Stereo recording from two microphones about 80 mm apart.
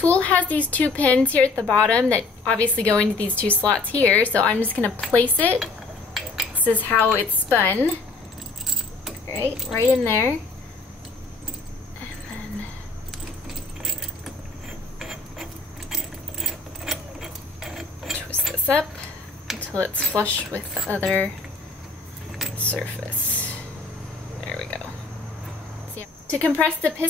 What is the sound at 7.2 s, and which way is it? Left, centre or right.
A woman's voice, left.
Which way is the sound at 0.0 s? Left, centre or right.
Centre.